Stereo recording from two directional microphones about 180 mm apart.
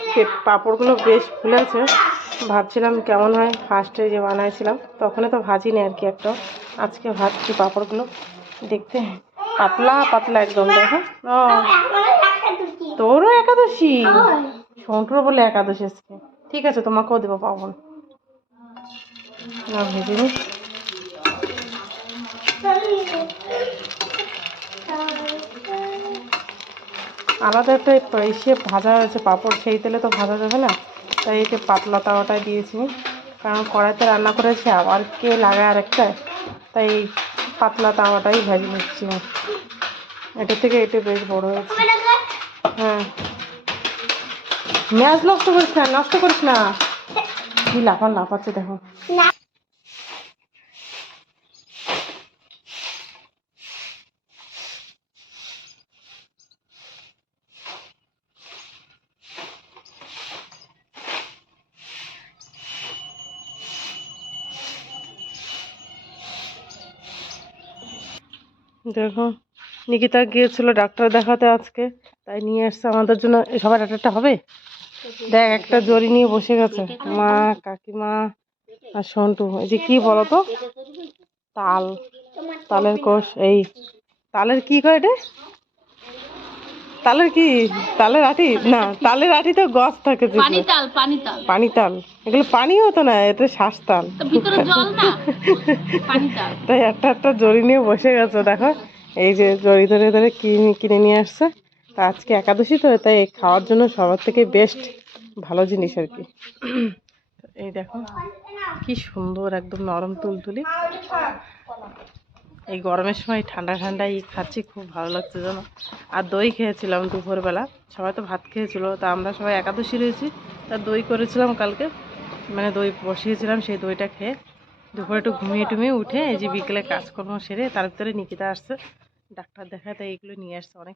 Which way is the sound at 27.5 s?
15° right (ahead or behind).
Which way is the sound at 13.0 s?
5° right (ahead or behind).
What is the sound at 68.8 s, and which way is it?
Speech, 15° left (ahead or behind).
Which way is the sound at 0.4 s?
15° right (ahead or behind).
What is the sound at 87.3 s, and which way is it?
A woman's voice, 10° left (ahead or behind).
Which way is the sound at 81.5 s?
5° left (ahead or behind).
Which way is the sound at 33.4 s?
15° right (ahead or behind).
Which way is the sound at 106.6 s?
Centre (ahead or behind).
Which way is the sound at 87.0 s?
10° left (ahead or behind).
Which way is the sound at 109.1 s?
10° right (ahead or behind).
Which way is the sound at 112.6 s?
Centre (ahead or behind).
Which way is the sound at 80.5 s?
45° right (ahead or behind).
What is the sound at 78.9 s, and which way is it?
Speech, 25° left (ahead or behind).